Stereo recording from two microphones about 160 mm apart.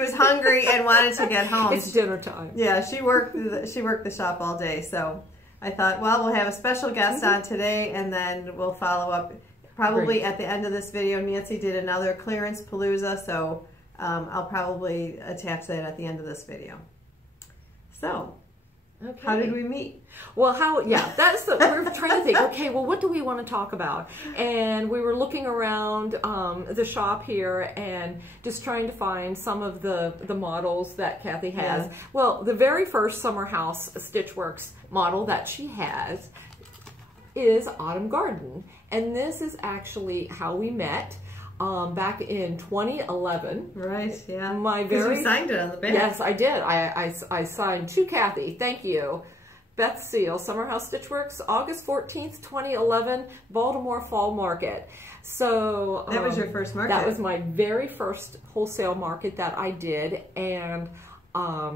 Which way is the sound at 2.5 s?
15° left (ahead or behind).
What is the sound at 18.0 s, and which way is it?
A woman's voice, 15° left (ahead or behind).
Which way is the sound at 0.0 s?
15° left (ahead or behind).